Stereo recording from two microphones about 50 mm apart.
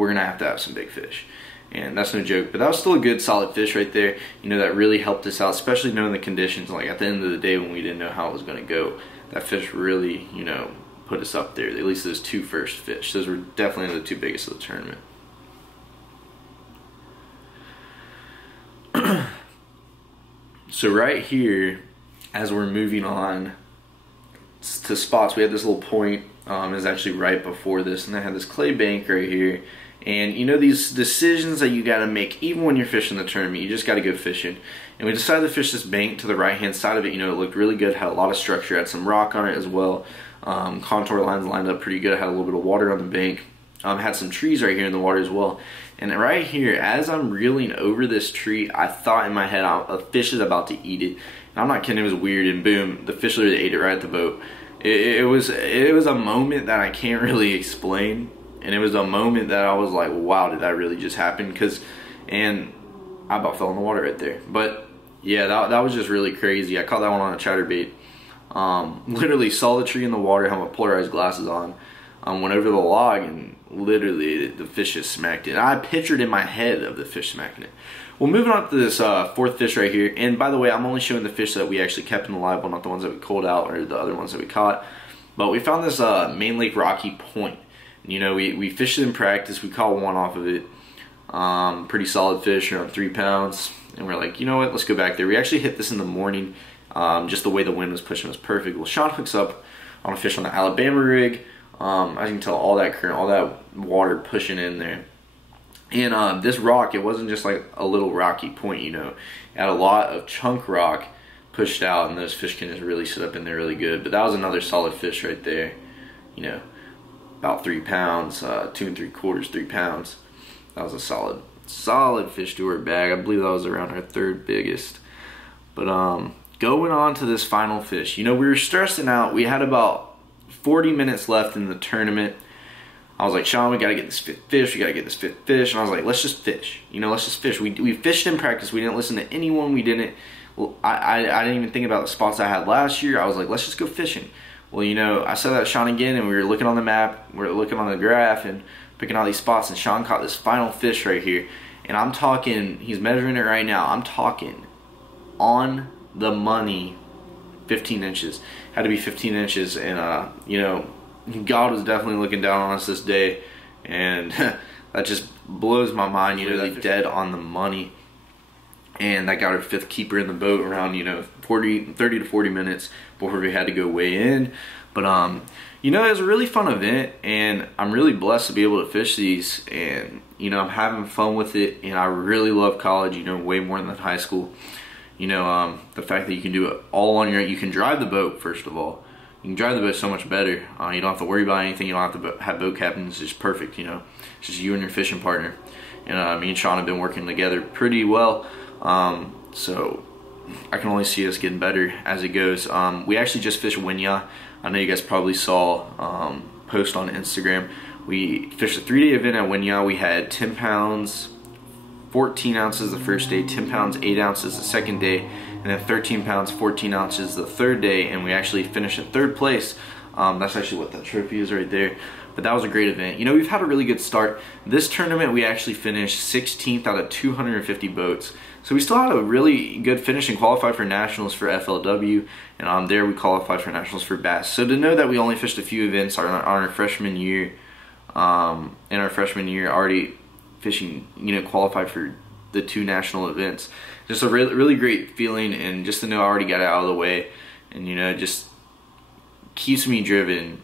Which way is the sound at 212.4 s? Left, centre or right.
Centre.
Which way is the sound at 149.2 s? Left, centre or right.
Centre.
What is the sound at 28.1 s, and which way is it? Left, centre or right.
Speech, centre.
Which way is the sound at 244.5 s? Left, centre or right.
Centre.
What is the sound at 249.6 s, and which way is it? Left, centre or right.
Speech, centre.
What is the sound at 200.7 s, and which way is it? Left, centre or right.
Speech, centre.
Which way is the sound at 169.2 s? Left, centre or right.
Centre.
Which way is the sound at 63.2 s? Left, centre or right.
Centre.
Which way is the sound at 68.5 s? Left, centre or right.
Centre.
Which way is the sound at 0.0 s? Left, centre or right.
Centre.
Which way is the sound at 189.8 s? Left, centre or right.
Centre.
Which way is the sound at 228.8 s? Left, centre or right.
Centre.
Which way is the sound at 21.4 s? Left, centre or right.
Centre.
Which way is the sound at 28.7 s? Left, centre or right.
Centre.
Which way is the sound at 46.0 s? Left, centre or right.
Centre.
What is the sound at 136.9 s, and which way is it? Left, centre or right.
Speech, centre.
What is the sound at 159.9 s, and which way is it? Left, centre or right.
Speech, centre.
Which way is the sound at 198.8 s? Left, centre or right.
Right.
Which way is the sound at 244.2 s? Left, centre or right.
Right.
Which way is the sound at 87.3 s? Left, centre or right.
Centre.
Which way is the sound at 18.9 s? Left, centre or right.
Centre.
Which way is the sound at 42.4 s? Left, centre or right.
Centre.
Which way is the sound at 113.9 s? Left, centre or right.
Centre.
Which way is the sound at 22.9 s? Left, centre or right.
Centre.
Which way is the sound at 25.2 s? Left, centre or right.
Centre.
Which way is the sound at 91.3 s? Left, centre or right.
Centre.